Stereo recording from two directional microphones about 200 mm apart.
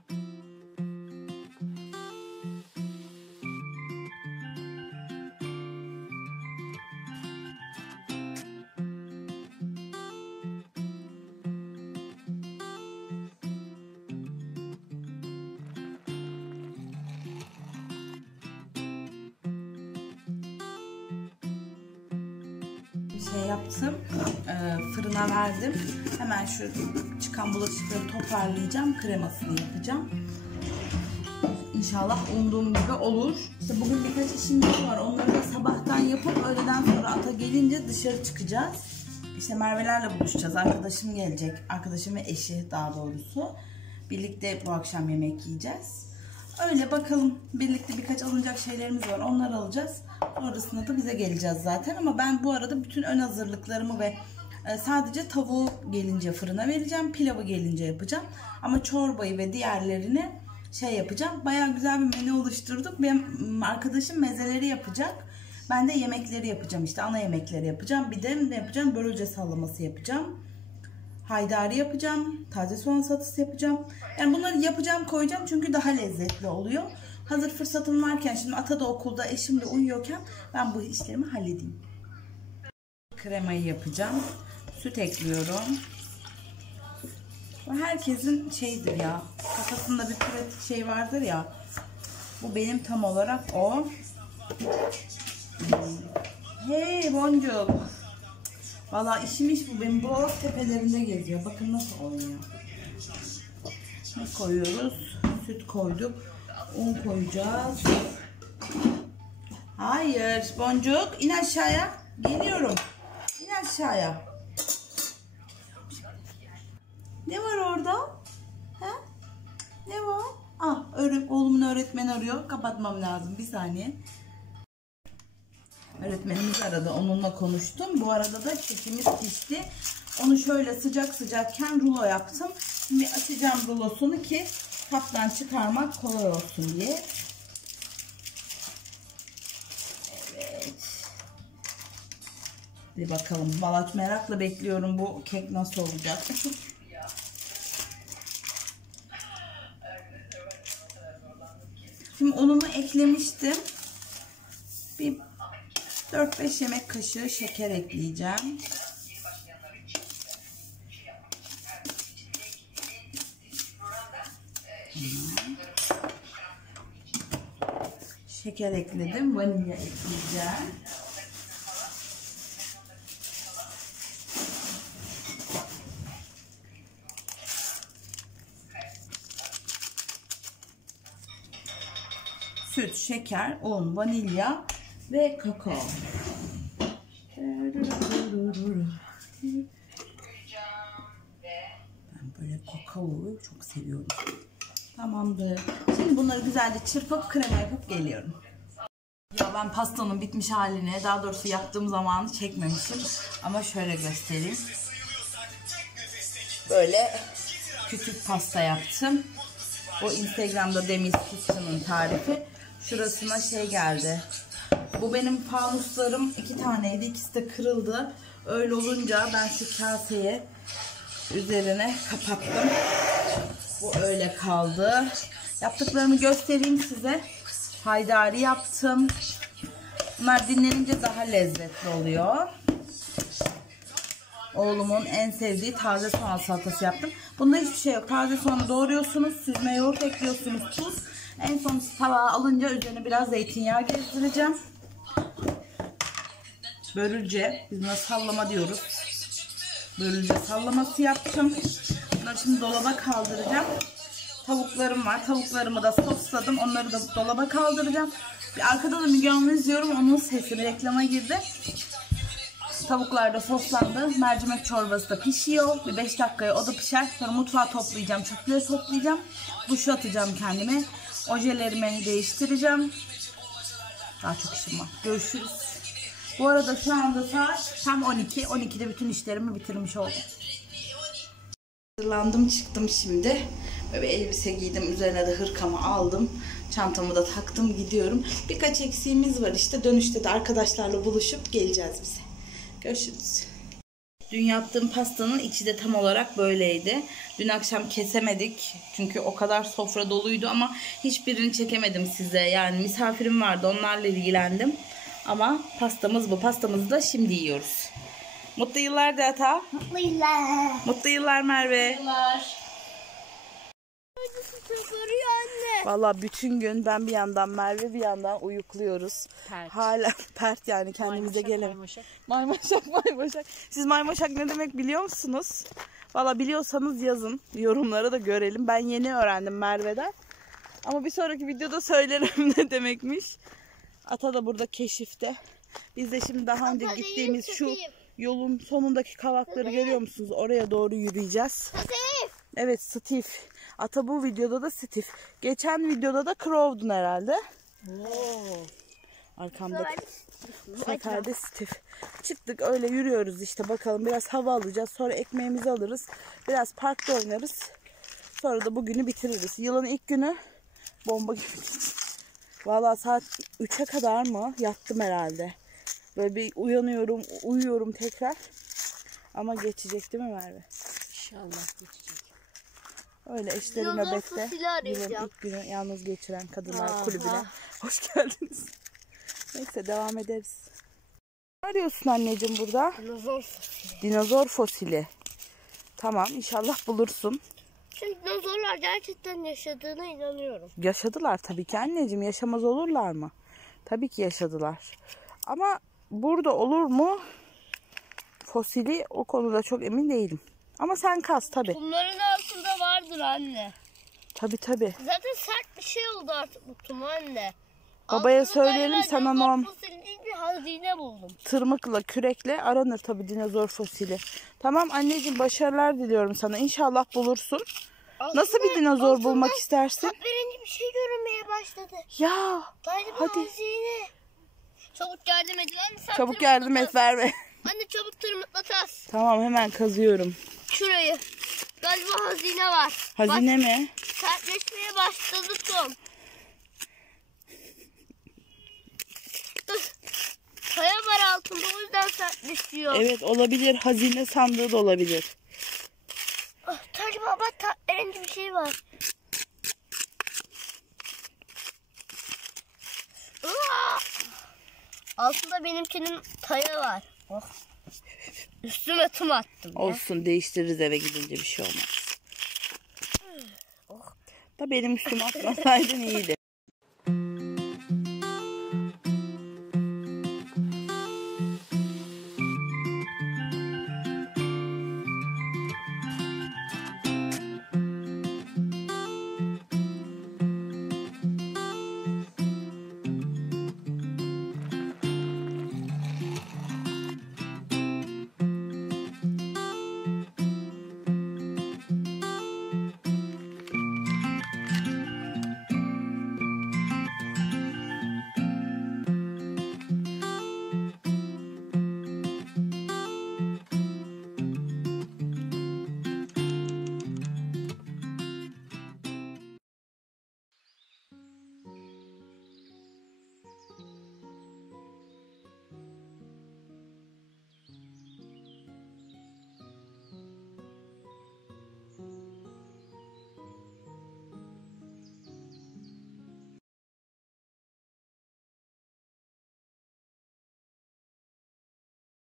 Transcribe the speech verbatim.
Şey yaptım, fırına verdim. Hemen şu çıkan bulaşıkları toparlayacağım, kremasını yapacağım. İnşallah umduğum gibi olur. İşte bugün birkaç işim var. Onları da sabahtan yapıp öğleden sonra ata gelince dışarı çıkacağız. İşte Merve'lerle buluşacağız. Arkadaşım gelecek. Arkadaşım ve eşi daha doğrusu. Birlikte bu akşam yemek yiyeceğiz. Öyle bakalım. Birlikte birkaç alınacak şeylerimiz var. Onları alacağız. Sonrasında da bize geleceğiz zaten. Ama ben bu arada bütün ön hazırlıklarımı ve sadece tavuğu gelince fırına vereceğim. Pilavı gelince yapacağım. Ama çorbayı ve diğerlerini şey yapacağım. Bayağı güzel bir menü oluşturduk. Benim arkadaşım mezeleri yapacak. Ben de yemekleri yapacağım. İşte ana yemekleri yapacağım. Bir de ne yapacağım? Börülce sallaması yapacağım. Haydari yapacağım. Taze soğan salatası yapacağım. Yani bunları yapacağım, koyacağım çünkü daha lezzetli oluyor. Hazır fırsatım varken, şimdi ata da okulda, eşim de uyuyorken ben bu işlerimi halledeyim. Kremayı yapacağım. Süt ekliyorum. Bu herkesin şeyidir ya. Kafasında bir pratik şey vardır ya. Bu benim tam olarak o. Hey boncuk. Vallahi işim iş bu. Benim boğaz tepelerinde geziyor. Bakın nasıl oynuyor. Ne koyuyoruz? Süt koyduk. Un koyacağız. Hayır boncuk. İn aşağıya. Geliyorum. İn aşağıya. Ne var orada? Ha? Ne var? Ah, öğret oğlumun öğretmeni arıyor. Kapatmam lazım. Bir saniye. Öğretmenimiz aradı. Onunla konuştum. Bu arada da kekimiz pişti. Onu şöyle sıcak sıcakken rulo yaptım. Şimdi açacağım rulosunu ki kaptan çıkarmak kolay olsun diye. Evet. Bir bakalım. Vallahi merakla bekliyorum bu kek nasıl olacak. Şimdi unumu eklemiştim. Bir dört beş yemek kaşığı şeker ekleyeceğim. Şeker ekledim. Vanilya ekleyeceğim. Süt, şeker, un, vanilya ve kakao. Ben böyle kakaoyu çok seviyorum. Tamamdır. Şimdi bunları güzelce çırpıp krema yapıp geliyorum. Ya ben pastanın bitmiş halini, daha doğrusu yaptığım zamanı çekmemişim. Ama şöyle göstereyim. Böyle küçük pasta yaptım. Bu Instagram'da Demi's Kitchen'ın tarifi. Şurasına şey geldi. Bu benim fanuslarım iki taneydi. İkisi de kırıldı. Öyle olunca ben şu kaseye üzerine kapattım. Bu öyle kaldı. Yaptıklarımı göstereyim size. Haydari yaptım. Bunlar dinlenince daha lezzetli oluyor. Oğlumun en sevdiği taze soğan salatası yaptım. Bunda hiçbir şey yok. Taze soğanı doğruyorsunuz. Süzme yoğurt ekliyorsunuz. Tuz. En son tabağa alınca üzerine biraz zeytinyağı gezdireceğim. Börülce. Biz buna sallama diyoruz. Börülce sallaması yaptım. Bunları şimdi dolaba kaldıracağım. Tavuklarım var. Tavuklarımı da sosladım. Onları da dolaba kaldıracağım. Bir arkada da Müge Anlı izliyorum. Onun sesi reklama girdi. Tavuklar da soslandı. Mercimek çorbası da pişiyor. Bir beş dakikaya o da pişer. Sonra mutfağı toplayacağım. Çöpleri toplayacağım. Duşu atacağım kendime. Ojelerimi değiştireceğim. Daha çok işim var. Görüşürüz. Bu arada şu anda saat tam on iki. on ikide bütün işlerimi bitirmiş oldum. Hazırlandım, çıktım şimdi. Böyle elbise giydim, üzerine de hırkamı aldım. Çantamı da taktım, gidiyorum. Birkaç eksiğimiz var işte. Dönüşte de arkadaşlarla buluşup geleceğiz bize. Görüşürüz. Dün yaptığım pastanın içi de tam olarak böyleydi. Dün akşam kesemedik. Çünkü o kadar sofra doluydu ama hiçbirini çekemedim size. Yani misafirim vardı, onlarla ilgilendim. Ama pastamız bu. Pastamızı da şimdi yiyoruz. Mutlu yıllar Data. Mutlu yıllar. Mutlu yıllar Merve. Mutlu yıllar. Vallahi bütün gün ben bir yandan, Merve bir yandan uyukluyoruz. Pert. Hala pert yani, kendimize gelemedik. Maymaşak, maymaşak. Siz maymaşak ne demek biliyor musunuz? Vallahi biliyorsanız yazın. Yorumlara da görelim. Ben yeni öğrendim Merve'den. Ama bir sonraki videoda söylerim ne demekmiş. Ata da burada keşifte. Biz de şimdi daha önce Ata gittiğimiz şu yolun sonundaki kavakları görüyor musunuz? Oraya doğru yürüyeceğiz. Steve. Evet, Steve. Ata bu videoda da Steve. Geçen videoda da Crow'dun herhalde. Oo. Arkamda. Bu sefer de Steve. Çıktık, öyle yürüyoruz işte, bakalım biraz hava alacağız. Sonra ekmeğimizi alırız. Biraz parkta oynarız. Sonra da bugünü bitiririz. Yılın ilk günü bomba gibi. Vallahi saat üçe kadar mı yattım herhalde. Böyle bir uyanıyorum, uyuyorum tekrar. Ama geçecek değil mi Merve? İnşallah geçecek. Öyle eşleri nöbette. Yılın ilk günü yalnız geçiren kadınlar Aha. kulübüne. Hoş geldiniz. Neyse, devam ederiz. Ne arıyorsun anneciğim burada? Dinozor fosili. Dinozor fosili. Tamam, inşallah bulursun. Çünkü dinozorlar gerçekten yaşadığına inanıyorum. Yaşadılar tabii ki anneciğim. Yaşamaz olurlar mı? Tabii ki yaşadılar. Ama burada olur mu fosili, o konuda çok emin değilim. Ama sen kaz tabii. Kumların altında vardır anne. Tabii tabii. Zaten sert bir şey oldu artık bu kum anne. Babaya altında söyleyelim sana, normal bir hazine buldum. Tırmıkla, kürekle aranır tabii dinozor fosili. Tamam anneciğim, başarılar diliyorum sana. İnşallah bulursun. Aslında, nasıl bir dinozor bulmak istersin? Kahverengi bir şey görünmeye başladı. Ya. Galiba hadi. Hazine. Çabuk yardım edin anne. Çabuk yardım et, verme. Anne çabuk tırmıkla tas. Tamam, hemen kazıyorum. Şurayı. Galiba hazine var. Hazine bak, mi? Sertleşmeye başladı kum. Kaya var altında, o yüzden sertleşiyor. Evet, olabilir. Hazine sandığı da olabilir. Oh, galiba bak, rengi bir şey var. Aa! Altında benimkinin kaya var. Oh. Üstüme tüm attım. Olsun ya. Değiştiririz eve gidince, bir şey olmaz. Oh. Da benim üstüme atmasaydın iyiydi.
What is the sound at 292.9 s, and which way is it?
Speech, 50° left (ahead or behind).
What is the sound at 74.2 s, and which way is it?
Speech, centre (ahead or behind).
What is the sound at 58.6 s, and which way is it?
A man's voice, centre (ahead or behind).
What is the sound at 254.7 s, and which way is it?
A man's voice, centre (ahead or behind).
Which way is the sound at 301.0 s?
Centre (ahead or behind).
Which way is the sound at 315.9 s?
5° right (ahead or behind).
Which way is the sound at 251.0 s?
5° right (ahead or behind).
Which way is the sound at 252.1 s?
Centre (ahead or behind).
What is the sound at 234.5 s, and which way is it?
Speech, centre (ahead or behind).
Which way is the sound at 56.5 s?
Centre (ahead or behind).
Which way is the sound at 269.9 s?
Centre (ahead or behind).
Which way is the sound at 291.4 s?
30° left (ahead or behind).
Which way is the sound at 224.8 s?
Centre (ahead or behind).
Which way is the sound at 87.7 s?
Centre (ahead or behind).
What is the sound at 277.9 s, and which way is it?
Speech, 10° left (ahead or behind).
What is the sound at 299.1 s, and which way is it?
Speech, 5° right (ahead or behind).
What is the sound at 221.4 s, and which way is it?
Speech, 10° right (ahead or behind).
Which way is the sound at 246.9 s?
Centre (ahead or behind).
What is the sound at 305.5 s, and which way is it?
A woman's voice, 15° right (ahead or behind).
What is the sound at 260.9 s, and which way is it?
A man's voice, 5° right (ahead or behind).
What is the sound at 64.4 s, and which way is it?
A woman's voice, 15° right (ahead or behind).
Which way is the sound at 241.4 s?
Centre (ahead or behind).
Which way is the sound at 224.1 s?
10° right (ahead or behind).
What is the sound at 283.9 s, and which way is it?
Speech, 25° left (ahead or behind).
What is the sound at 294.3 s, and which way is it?
Speech, 5° right (ahead or behind).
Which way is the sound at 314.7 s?
45° left (ahead or behind).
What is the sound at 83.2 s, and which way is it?
Speech, centre (ahead or behind).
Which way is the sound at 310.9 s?
10° left (ahead or behind).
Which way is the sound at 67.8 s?
Centre (ahead or behind).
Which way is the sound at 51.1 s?
Centre (ahead or behind).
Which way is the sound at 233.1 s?
Centre (ahead or behind).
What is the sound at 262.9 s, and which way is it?
A man's voice, 5° right (ahead or behind).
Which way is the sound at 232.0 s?
5° left (ahead or behind).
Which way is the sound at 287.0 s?
20° left (ahead or behind).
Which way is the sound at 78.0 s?
Centre (ahead or behind).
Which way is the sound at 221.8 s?
5° right (ahead or behind).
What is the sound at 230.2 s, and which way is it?
Chopping, centre (ahead or behind).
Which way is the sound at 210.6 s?
Centre (ahead or behind).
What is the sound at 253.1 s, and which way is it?
Speech, 5° right (ahead or behind).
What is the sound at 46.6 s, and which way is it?
Speech, 15° right (ahead or behind).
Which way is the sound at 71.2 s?
5° left (ahead or behind).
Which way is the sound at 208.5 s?
Centre (ahead or behind).